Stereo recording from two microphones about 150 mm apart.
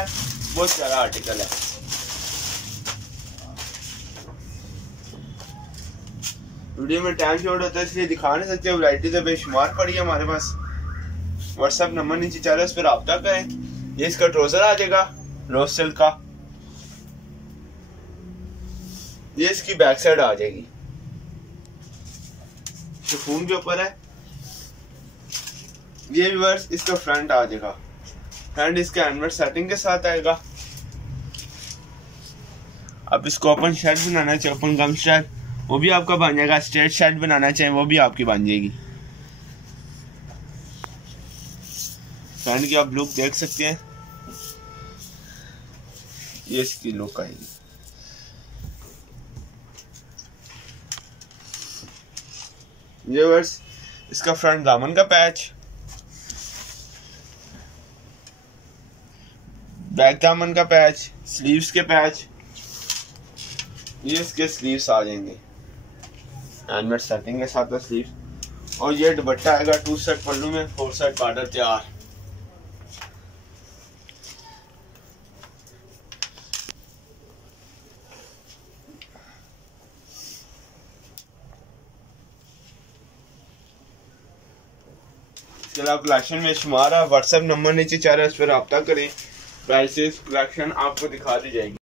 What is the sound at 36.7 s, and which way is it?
Speech, 50° right (ahead or behind).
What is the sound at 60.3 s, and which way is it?
Speech, 80° right.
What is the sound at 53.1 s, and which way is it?
Speech, 25° right (ahead or behind).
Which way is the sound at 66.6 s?
10° right (ahead or behind).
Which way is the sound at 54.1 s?
50° right (ahead or behind).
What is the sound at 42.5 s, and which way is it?
Speech, 45° right (ahead or behind).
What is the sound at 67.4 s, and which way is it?
Speech, 5° left (ahead or behind).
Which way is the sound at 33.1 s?
45° right (ahead or behind).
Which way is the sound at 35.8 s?
25° right (ahead or behind).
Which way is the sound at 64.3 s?
15° right (ahead or behind).